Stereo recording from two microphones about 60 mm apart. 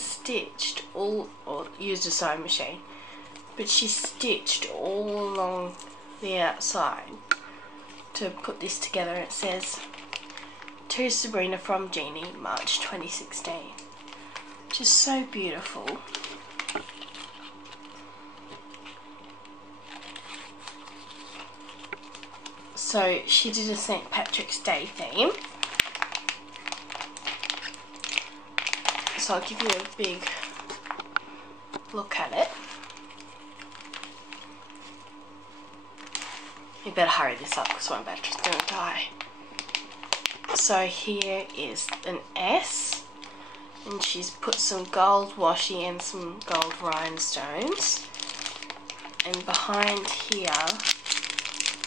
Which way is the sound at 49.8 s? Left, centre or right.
Centre.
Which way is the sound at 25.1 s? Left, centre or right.
Centre.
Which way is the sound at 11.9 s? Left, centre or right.
Left.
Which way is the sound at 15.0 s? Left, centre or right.
Left.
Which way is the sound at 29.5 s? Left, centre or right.
Centre.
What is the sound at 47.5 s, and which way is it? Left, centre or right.
Speech, centre.